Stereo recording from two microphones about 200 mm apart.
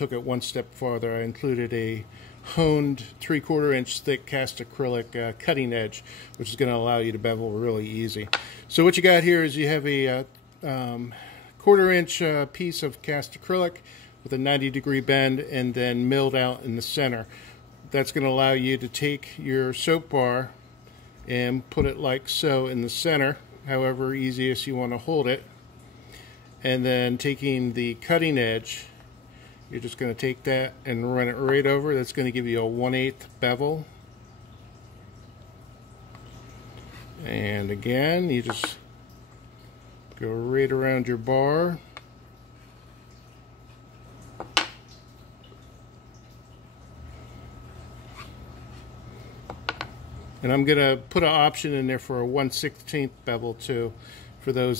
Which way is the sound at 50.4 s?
45° left (ahead or behind).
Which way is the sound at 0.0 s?
45° left (ahead or behind).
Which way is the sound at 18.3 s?
45° left (ahead or behind).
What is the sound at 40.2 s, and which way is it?
Speech, 45° left (ahead or behind).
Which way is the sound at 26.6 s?
50° left (ahead or behind).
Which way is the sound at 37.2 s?
50° left (ahead or behind).